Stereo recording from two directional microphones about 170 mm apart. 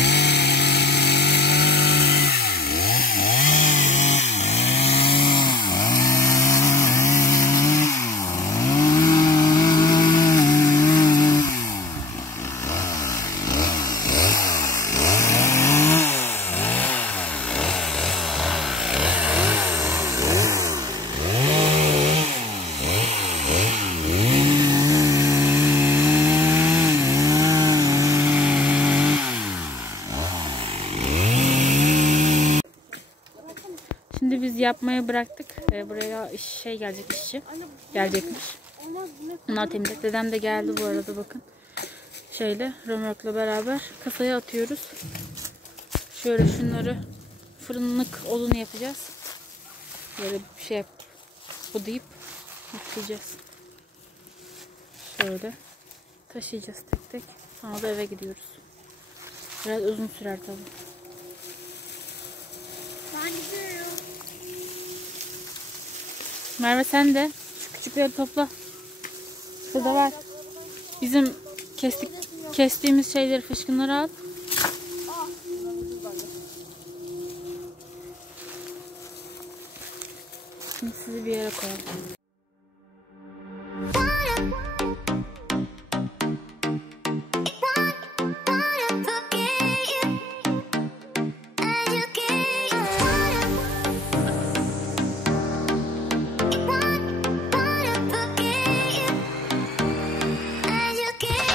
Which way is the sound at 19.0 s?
5° right (ahead or behind).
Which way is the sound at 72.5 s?
Centre (ahead or behind).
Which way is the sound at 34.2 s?
5° left (ahead or behind).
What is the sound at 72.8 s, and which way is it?
Speech, 5° right (ahead or behind).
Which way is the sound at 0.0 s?
80° left.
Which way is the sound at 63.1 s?
80° left.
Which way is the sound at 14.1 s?
20° left (ahead or behind).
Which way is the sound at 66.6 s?
5° right (ahead or behind).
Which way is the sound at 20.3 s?
20° right (ahead or behind).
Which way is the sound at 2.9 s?
55° left (ahead or behind).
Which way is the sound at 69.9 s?
15° right (ahead or behind).